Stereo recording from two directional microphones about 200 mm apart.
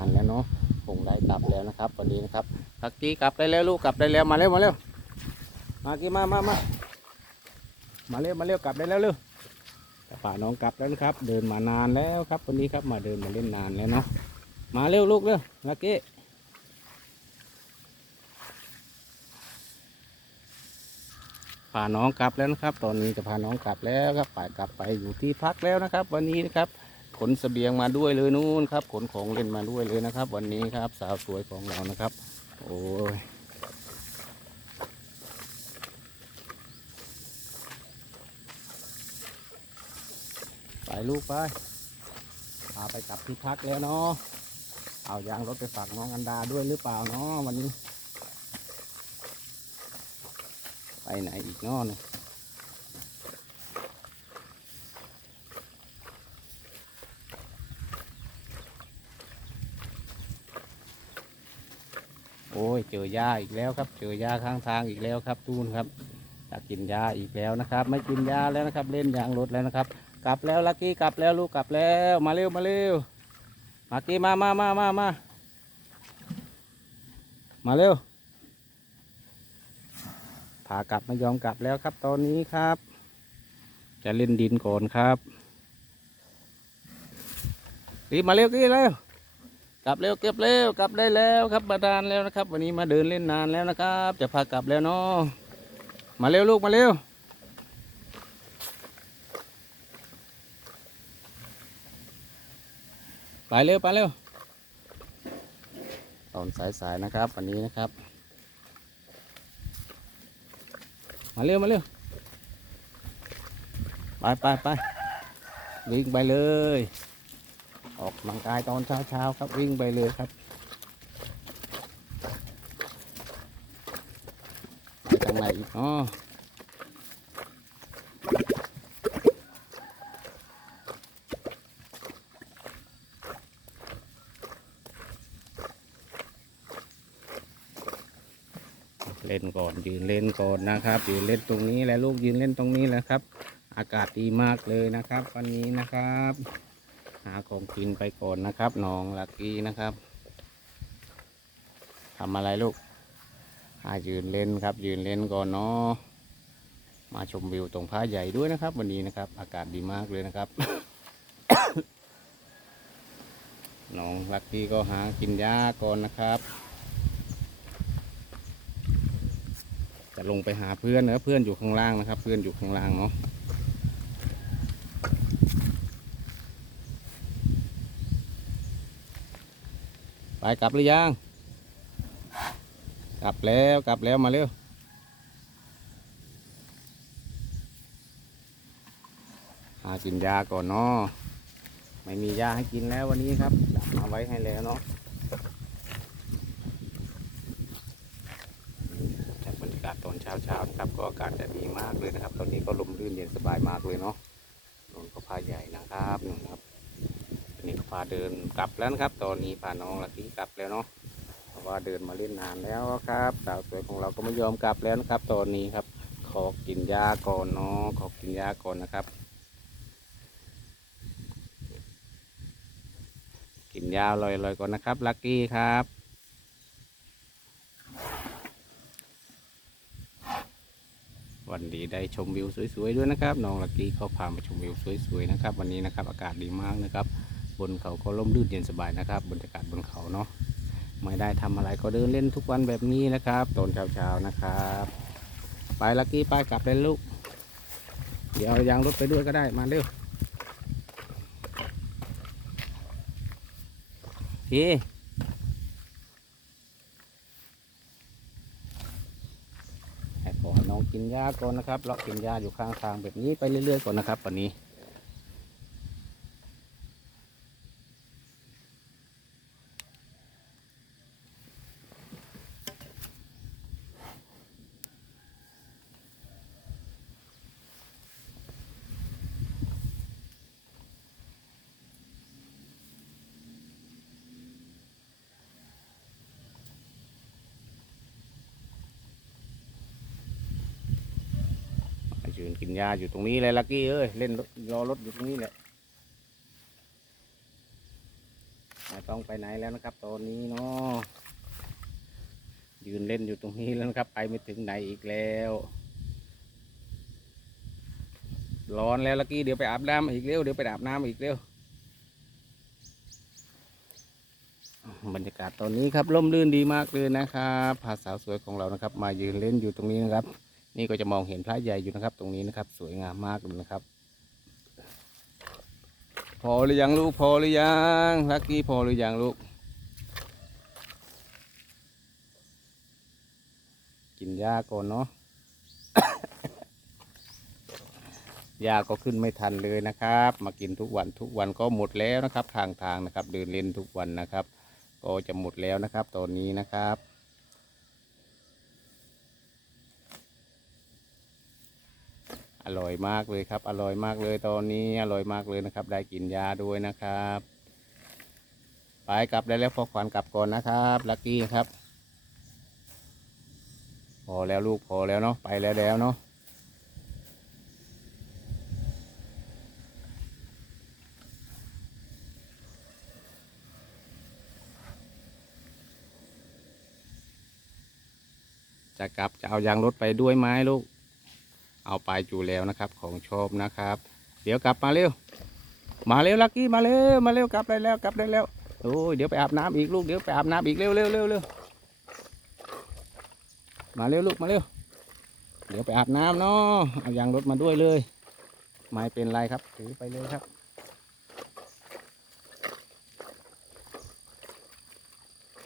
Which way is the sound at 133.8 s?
10° right (ahead or behind).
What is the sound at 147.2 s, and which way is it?
Speech, 65° right (ahead or behind).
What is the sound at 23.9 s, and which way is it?
Speech, 25° right (ahead or behind).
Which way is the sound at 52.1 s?
15° right (ahead or behind).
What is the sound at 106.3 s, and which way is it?
Speech, 15° right (ahead or behind).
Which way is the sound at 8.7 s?
5° right (ahead or behind).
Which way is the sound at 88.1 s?
5° right (ahead or behind).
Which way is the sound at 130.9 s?
20° right (ahead or behind).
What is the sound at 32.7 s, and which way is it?
Speech, 15° right (ahead or behind).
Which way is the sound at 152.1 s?
5° right (ahead or behind).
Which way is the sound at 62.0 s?
20° right (ahead or behind).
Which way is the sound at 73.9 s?
5° left (ahead or behind).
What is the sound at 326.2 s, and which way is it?
Speech, 5° right (ahead or behind).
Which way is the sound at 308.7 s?
5° left (ahead or behind).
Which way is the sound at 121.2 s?
20° right (ahead or behind).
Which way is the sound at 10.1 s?
30° left (ahead or behind).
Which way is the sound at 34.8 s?
20° right (ahead or behind).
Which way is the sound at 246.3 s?
35° left (ahead or behind).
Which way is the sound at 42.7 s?
25° right (ahead or behind).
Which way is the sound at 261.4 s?
15° right (ahead or behind).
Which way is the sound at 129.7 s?
20° right (ahead or behind).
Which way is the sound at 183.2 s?
30° right (ahead or behind).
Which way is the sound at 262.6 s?
5° right (ahead or behind).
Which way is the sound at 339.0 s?
15° right (ahead or behind).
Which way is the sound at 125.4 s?
15° right (ahead or behind).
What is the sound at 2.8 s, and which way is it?
Speech, 5° left (ahead or behind).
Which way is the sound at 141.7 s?
60° right (ahead or behind).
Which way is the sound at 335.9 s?
10° right (ahead or behind).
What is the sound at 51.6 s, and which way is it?
Speech, 5° right (ahead or behind).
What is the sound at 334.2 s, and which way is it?
Speech, 10° right (ahead or behind).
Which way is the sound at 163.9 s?
40° right (ahead or behind).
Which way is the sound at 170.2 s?
50° right (ahead or behind).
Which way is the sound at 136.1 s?
15° right (ahead or behind).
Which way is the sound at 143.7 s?
60° right (ahead or behind).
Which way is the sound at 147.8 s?
55° right (ahead or behind).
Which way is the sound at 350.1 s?
10° right (ahead or behind).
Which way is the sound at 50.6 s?
15° right (ahead or behind).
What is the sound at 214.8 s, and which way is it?
Speech, 20° left (ahead or behind).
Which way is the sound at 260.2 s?
30° right (ahead or behind).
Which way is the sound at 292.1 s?
10° right (ahead or behind).